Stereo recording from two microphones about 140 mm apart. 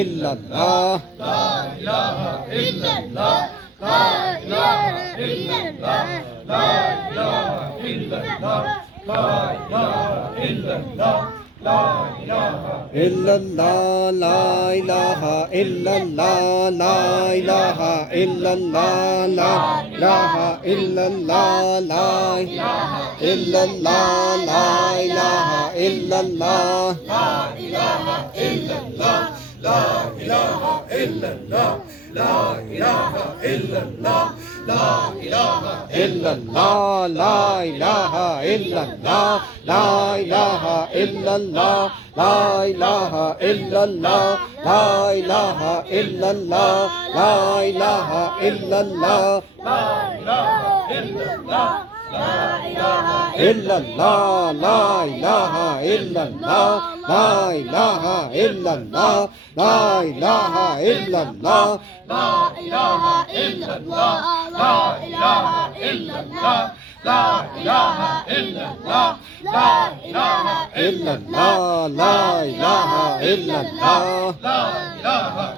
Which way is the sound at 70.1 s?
15° left (ahead or behind).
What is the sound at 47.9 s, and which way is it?
Music, 60° left (ahead or behind).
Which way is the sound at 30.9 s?
90° left.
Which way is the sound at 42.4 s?
15° left (ahead or behind).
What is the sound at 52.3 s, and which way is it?
Choir, 20° right (ahead or behind).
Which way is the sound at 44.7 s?
20° left (ahead or behind).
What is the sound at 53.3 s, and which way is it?
Speech, 25° left (ahead or behind).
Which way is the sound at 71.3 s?
25° left (ahead or behind).